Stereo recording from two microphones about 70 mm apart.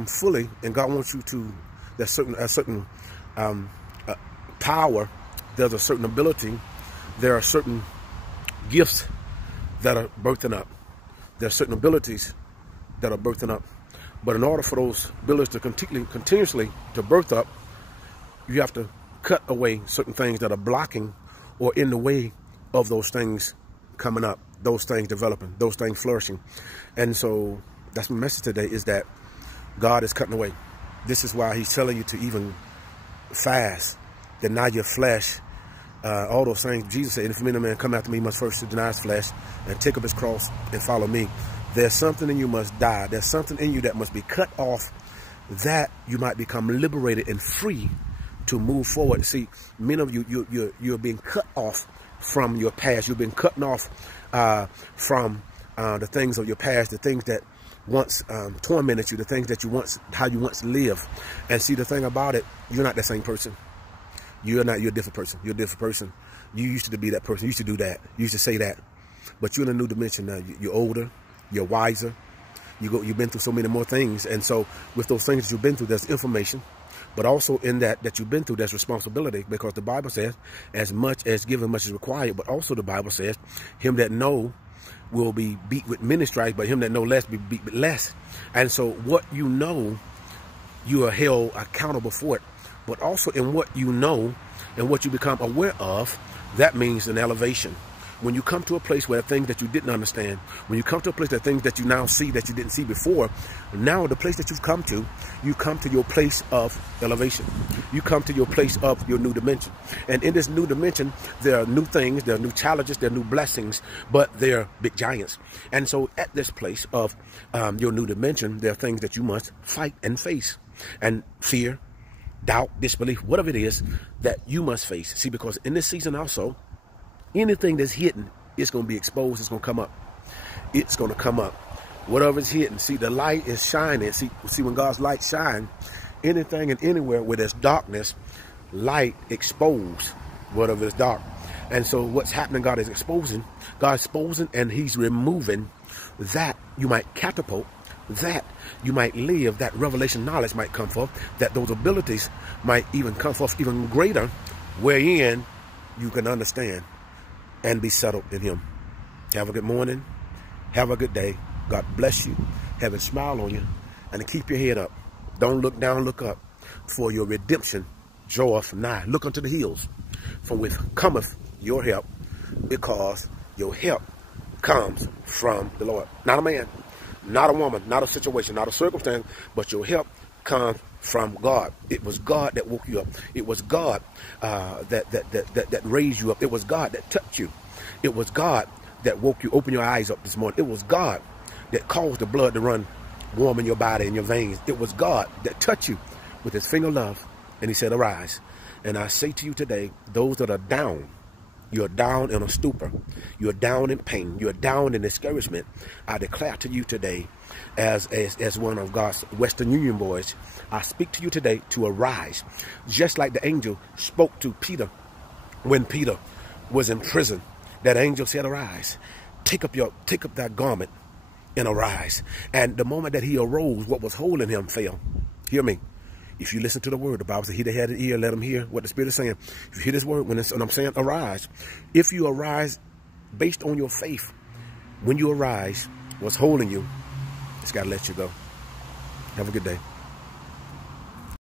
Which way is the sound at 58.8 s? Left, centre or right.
Right.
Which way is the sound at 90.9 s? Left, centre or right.
Right.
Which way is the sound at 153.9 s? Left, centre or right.
Centre.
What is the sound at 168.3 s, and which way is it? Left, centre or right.
Speech, right.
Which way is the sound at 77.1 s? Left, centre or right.
Right.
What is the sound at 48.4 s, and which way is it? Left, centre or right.
Speech, right.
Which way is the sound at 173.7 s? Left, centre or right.
Right.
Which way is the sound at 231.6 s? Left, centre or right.
Right.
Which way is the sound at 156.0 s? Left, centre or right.
Right.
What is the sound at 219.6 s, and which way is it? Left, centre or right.
A man's voice, right.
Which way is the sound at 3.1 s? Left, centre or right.
Right.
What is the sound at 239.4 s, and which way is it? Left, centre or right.
A man's voice, right.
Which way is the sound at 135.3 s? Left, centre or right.
Right.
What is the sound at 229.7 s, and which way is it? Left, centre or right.
A man's voice, right.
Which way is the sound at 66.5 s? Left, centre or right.
Right.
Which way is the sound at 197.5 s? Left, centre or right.
Right.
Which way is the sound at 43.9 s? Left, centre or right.
Right.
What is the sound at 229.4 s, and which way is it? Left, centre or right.
Speech, right.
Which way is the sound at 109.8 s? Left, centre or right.
Right.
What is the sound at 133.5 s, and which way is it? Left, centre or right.
Speech, right.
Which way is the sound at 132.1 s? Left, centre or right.
Right.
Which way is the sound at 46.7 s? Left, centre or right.
Right.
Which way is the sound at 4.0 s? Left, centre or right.
Right.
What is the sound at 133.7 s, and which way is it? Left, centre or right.
Speech, right.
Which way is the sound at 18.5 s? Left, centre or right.
Right.